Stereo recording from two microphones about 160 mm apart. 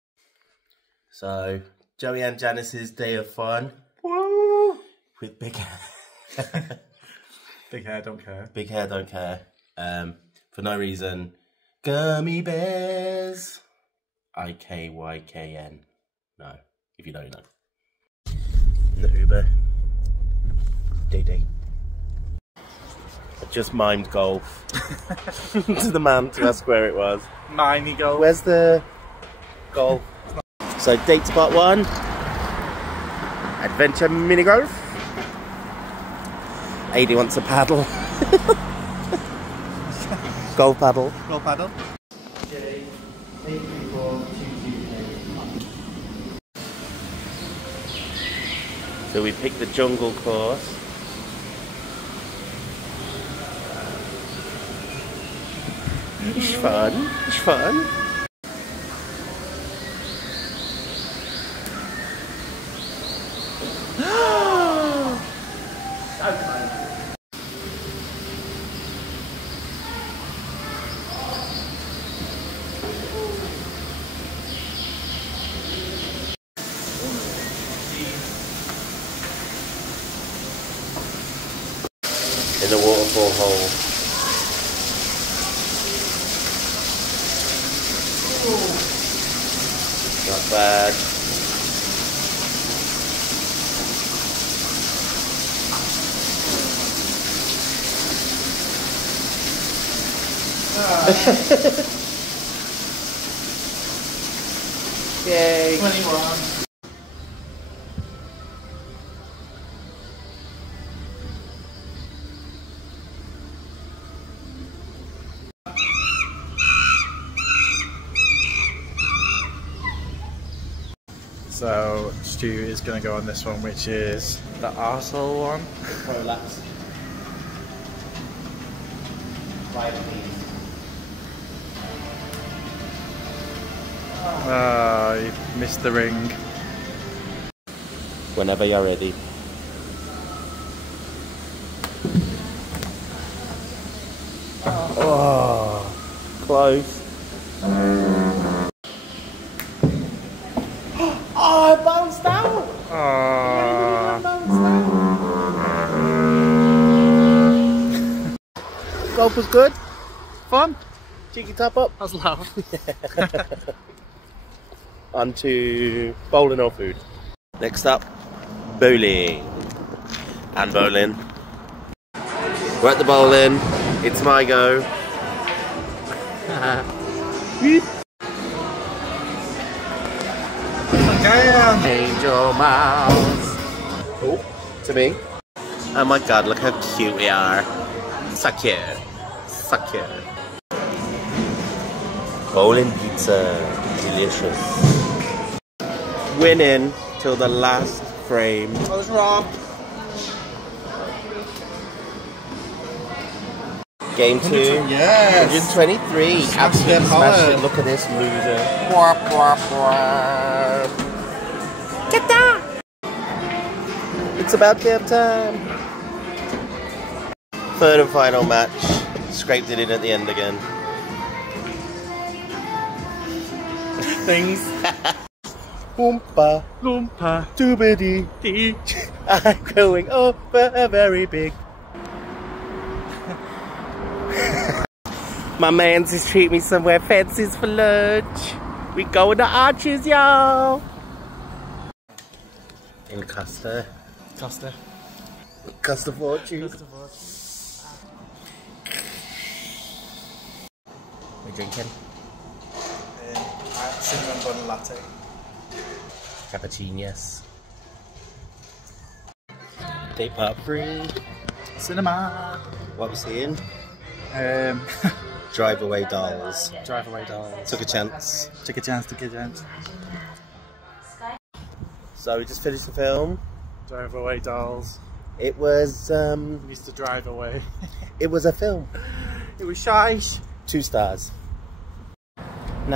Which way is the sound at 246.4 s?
15° right (ahead or behind).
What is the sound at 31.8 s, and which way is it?
Vehicle, centre (ahead or behind).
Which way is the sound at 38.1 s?
15° right (ahead or behind).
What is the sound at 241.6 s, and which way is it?
Vehicle, 20° right (ahead or behind).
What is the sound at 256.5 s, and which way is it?
Speech, 15° right (ahead or behind).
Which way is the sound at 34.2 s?
15° right (ahead or behind).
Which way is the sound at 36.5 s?
15° right (ahead or behind).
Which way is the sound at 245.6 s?
15° right (ahead or behind).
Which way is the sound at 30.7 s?
20° right (ahead or behind).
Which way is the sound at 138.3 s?
30° right (ahead or behind).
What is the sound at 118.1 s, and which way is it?
Dog, 50° right (ahead or behind).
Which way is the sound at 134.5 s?
Centre (ahead or behind).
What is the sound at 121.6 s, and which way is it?
Speech, 5° right (ahead or behind).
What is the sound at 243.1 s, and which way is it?
Speech, 15° right (ahead or behind).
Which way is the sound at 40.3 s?
20° right (ahead or behind).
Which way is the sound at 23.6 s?
15° right (ahead or behind).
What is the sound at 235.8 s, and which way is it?
Speech, 10° right (ahead or behind).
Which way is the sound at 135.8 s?
Centre (ahead or behind).